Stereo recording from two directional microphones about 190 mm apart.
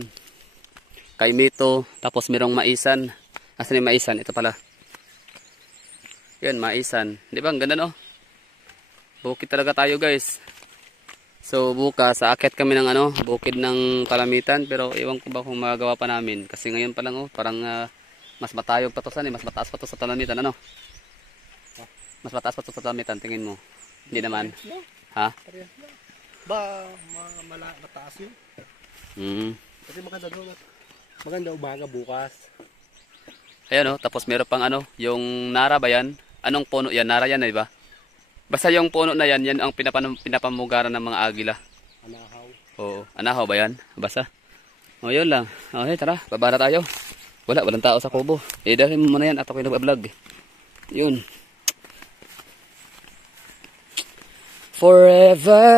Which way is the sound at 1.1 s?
20° right (ahead or behind).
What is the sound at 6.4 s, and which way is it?
Speech, 10° right (ahead or behind).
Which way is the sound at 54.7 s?
30° right (ahead or behind).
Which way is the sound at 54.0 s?
25° right (ahead or behind).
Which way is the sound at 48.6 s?
30° right (ahead or behind).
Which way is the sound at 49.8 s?
35° right (ahead or behind).